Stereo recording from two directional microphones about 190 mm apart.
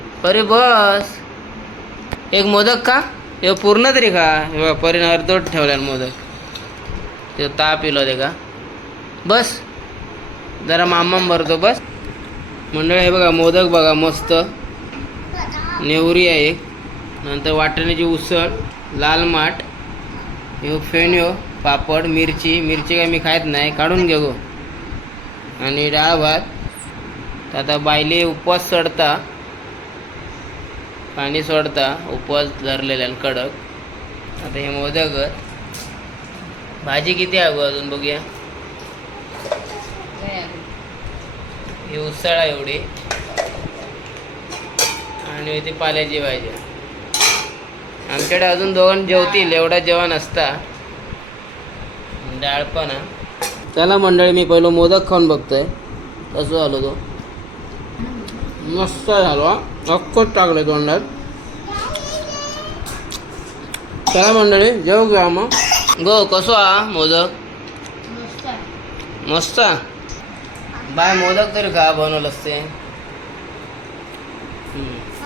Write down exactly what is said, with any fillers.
अरे बस एक मोदक का हे पूर्ण तरी का हे परीने अर्धवट ठेवला मोदक ते ताप येलो ते का बस जरा मामाम भरतो बस मंडळ. हे बघा मोदक बघा मस्त नेवरी आहे एक नंतर वाटाण्याची उसळ लाल माठ ह्यो फेण्यो पापड मिरची मिरची काय मी खायत नाही काढून घे गो आणि डाळ भात. आता बायले उपवास सोडता पाणी सोडता उपवास धरलेला कडक. आता हे मोदक भाजी किती आहे गो अजून बघूया. ही उसळ आहे एवढी आणि ती पाल्याची भाजी. आमच्याकडे अजून दोन जेवतील एवढा जेवण असता डाळ पण. चला मंडळी मी पहिलं मोदक खाऊन बघतोय कसं झालं तो. मस्त झालो अख्खच टाकलं तोंडात. चला मंडळी जेव घ्या मग. गो कसो हा मोदक मस्त बाय मोदक तरी का बनवलं असते.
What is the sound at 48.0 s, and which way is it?
Speech, 10° left (ahead or behind).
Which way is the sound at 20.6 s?
15° left (ahead or behind).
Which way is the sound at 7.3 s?
5° left (ahead or behind).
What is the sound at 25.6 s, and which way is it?
Speech, 20° left (ahead or behind).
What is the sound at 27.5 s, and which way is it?
Speech, 10° left (ahead or behind).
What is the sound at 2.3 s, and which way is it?
A man's voice, 25° left (ahead or behind).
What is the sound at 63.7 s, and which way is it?
Speech, 30° right (ahead or behind).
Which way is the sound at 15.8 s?
5° left (ahead or behind).